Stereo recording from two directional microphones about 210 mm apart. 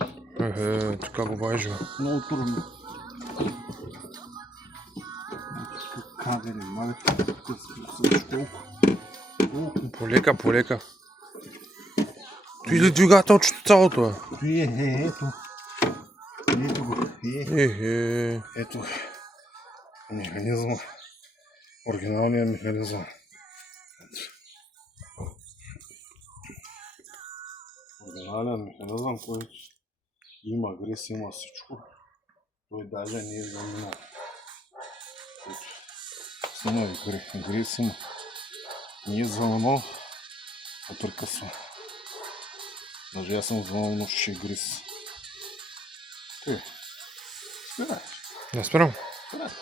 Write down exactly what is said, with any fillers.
Ehe, çıkar babacığım. Ne oturun? Kahvenin, mal. Das ist so Oh, lecker, po lecker. Du, du gaat tot auto. Je, je, eto. Je, je, eto. Механизм. Оригиналния механизъм. Оригиналният механизъм, който има грес, има всичко. Той даже не е заминал. Само грес има. Не е заминал, а прекъсва. Даже аз съм заминал, но ще е грес. Ти, спирай. Не спирам.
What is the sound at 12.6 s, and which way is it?
Speech, centre (ahead or behind).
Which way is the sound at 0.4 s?
10° right (ahead or behind).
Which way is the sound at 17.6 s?
5° left (ahead or behind).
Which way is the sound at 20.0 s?
45° left (ahead or behind).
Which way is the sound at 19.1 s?
15° right (ahead or behind).